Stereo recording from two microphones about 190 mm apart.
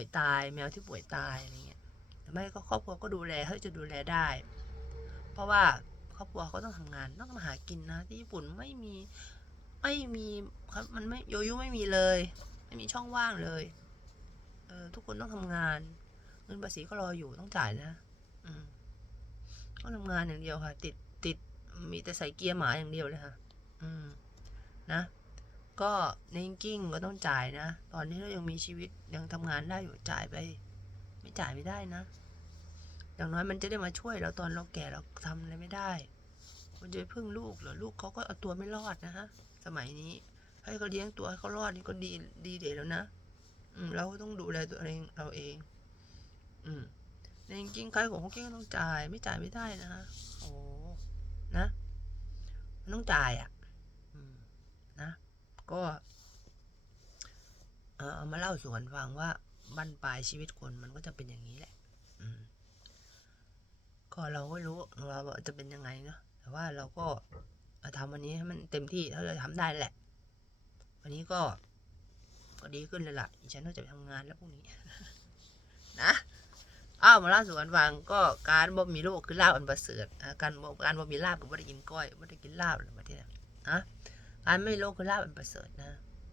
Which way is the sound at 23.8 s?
5° right (ahead or behind).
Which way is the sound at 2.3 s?
10° right (ahead or behind).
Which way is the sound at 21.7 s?
10° right (ahead or behind).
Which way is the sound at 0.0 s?
10° right (ahead or behind).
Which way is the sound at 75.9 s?
Centre (ahead or behind).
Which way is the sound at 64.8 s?
10° right (ahead or behind).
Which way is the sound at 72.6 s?
5° right (ahead or behind).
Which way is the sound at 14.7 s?
5° right (ahead or behind).